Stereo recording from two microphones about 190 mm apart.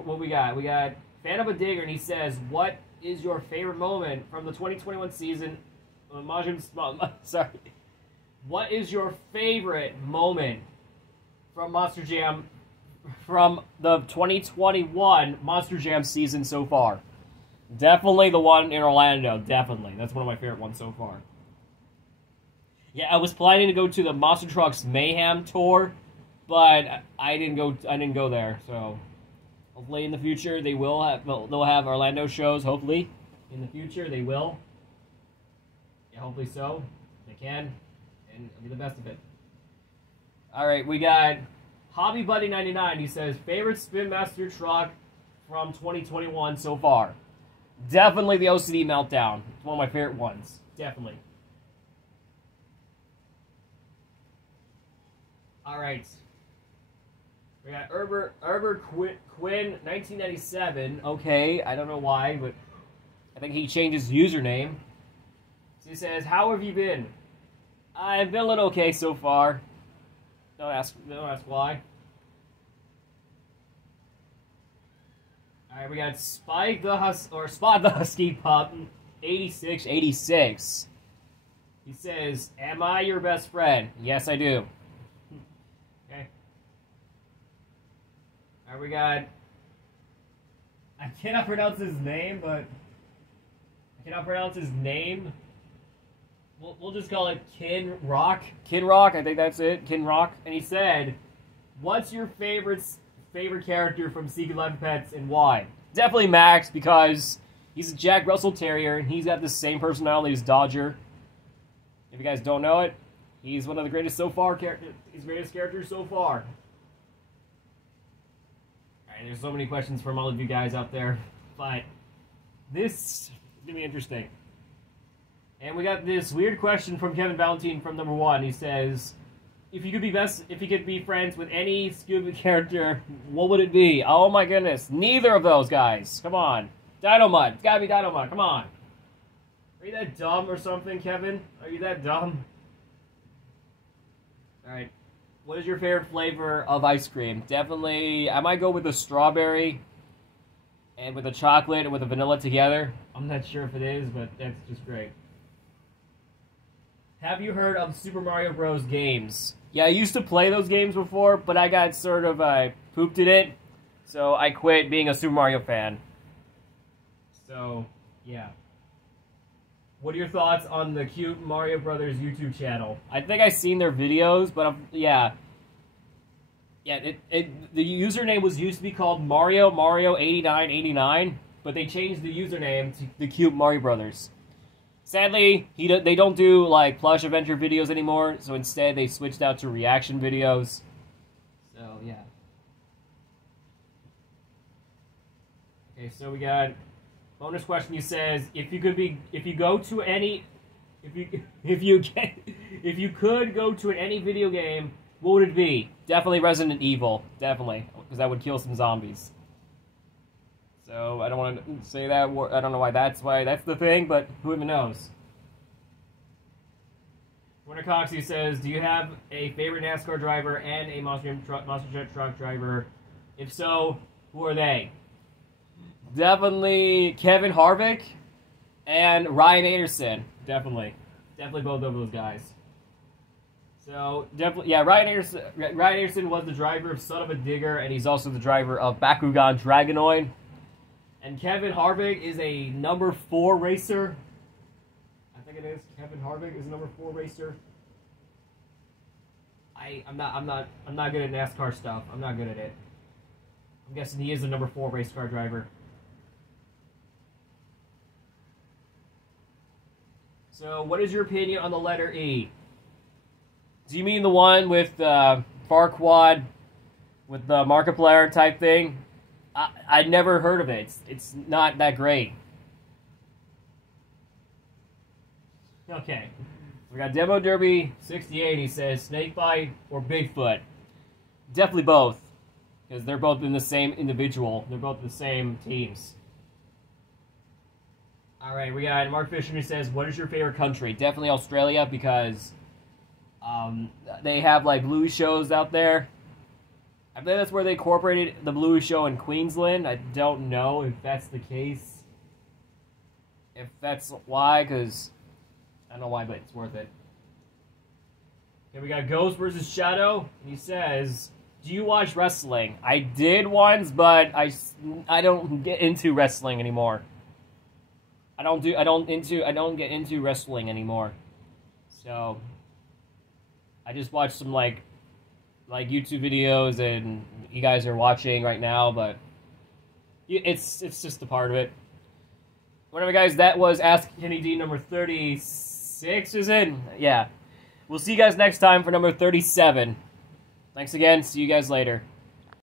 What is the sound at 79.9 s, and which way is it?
Speech, 20° left (ahead or behind).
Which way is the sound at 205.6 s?
25° left (ahead or behind).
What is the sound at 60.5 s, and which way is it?
Speech, 30° left (ahead or behind).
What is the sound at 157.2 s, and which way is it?
Speech, 55° left (ahead or behind).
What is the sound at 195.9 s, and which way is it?
Speech, 30° left (ahead or behind).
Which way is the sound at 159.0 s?
30° left (ahead or behind).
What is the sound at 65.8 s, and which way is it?
Speech, 25° left (ahead or behind).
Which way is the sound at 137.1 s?
30° left (ahead or behind).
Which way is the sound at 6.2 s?
25° left (ahead or behind).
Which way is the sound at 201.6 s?
35° left (ahead or behind).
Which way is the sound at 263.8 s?
25° left (ahead or behind).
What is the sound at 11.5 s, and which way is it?
Speech, 25° left (ahead or behind).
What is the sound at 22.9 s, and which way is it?
Speech, 35° left (ahead or behind).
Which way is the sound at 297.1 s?
25° left (ahead or behind).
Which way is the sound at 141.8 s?
30° left (ahead or behind).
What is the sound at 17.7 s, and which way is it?
Speech, 35° left (ahead or behind).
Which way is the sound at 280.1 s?
35° left (ahead or behind).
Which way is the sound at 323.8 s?
30° left (ahead or behind).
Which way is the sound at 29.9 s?
35° left (ahead or behind).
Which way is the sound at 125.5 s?
25° left (ahead or behind).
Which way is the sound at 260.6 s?
25° left (ahead or behind).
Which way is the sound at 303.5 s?
20° left (ahead or behind).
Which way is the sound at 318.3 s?
30° left (ahead or behind).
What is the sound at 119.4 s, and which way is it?
Speech, 25° left (ahead or behind).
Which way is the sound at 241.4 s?
30° left (ahead or behind).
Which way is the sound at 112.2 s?
25° left (ahead or behind).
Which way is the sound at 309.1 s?
30° left (ahead or behind).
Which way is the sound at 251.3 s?
30° left (ahead or behind).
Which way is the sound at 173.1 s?
25° left (ahead or behind).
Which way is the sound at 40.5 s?
25° left (ahead or behind).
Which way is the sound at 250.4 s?
25° left (ahead or behind).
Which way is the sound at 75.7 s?
25° left (ahead or behind).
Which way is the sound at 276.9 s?
15° left (ahead or behind).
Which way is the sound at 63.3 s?
25° left (ahead or behind).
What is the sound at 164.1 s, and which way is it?
Speech, 5° left (ahead or behind).